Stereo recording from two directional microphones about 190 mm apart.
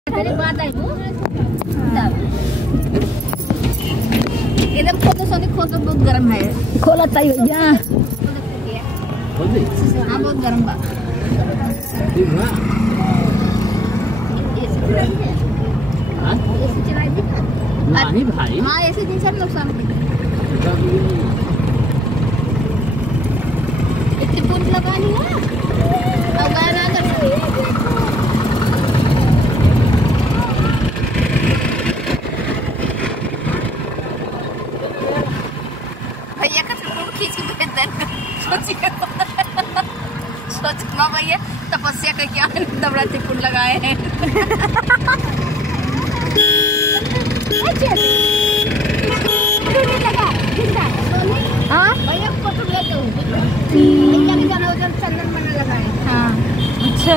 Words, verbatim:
Dari bata ibu. Ini foto soalnya foto बहुत गर्म है. खोला चाहिए ya. खोल दे. हाँ बहुत गर्म बा. ठीक है. हाँ. ऐसे चलाई दी. नहीं भाई. हाँ ऐसे दिन सब नुकसान होते. इतनी पुंज लगानी है. अब गाना कर सकते. भैया का फोटो खींच के भेज देना. सोचिए. सोचना भैया तपस्या का क्या नवरात्रि फूल लगाए हैं. हाँ भैया फोटो भेज दो. चंदन बना लगाए. हाँ अच्छा.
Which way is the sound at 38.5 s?
10° right (ahead or behind).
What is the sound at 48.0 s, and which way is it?
Speech, 10° left (ahead or behind).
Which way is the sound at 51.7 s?
15° right (ahead or behind).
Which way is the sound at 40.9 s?
10° right (ahead or behind).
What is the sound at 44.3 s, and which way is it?
Speech, 10° right (ahead or behind).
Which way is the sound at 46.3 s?
15° left (ahead or behind).